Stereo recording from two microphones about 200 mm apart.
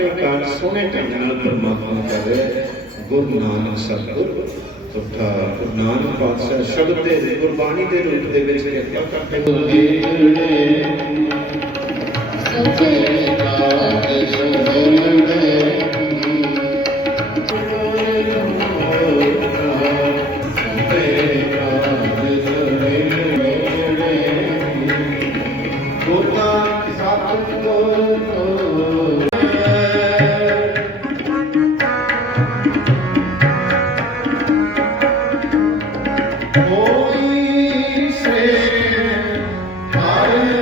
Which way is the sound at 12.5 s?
20° left (ahead or behind).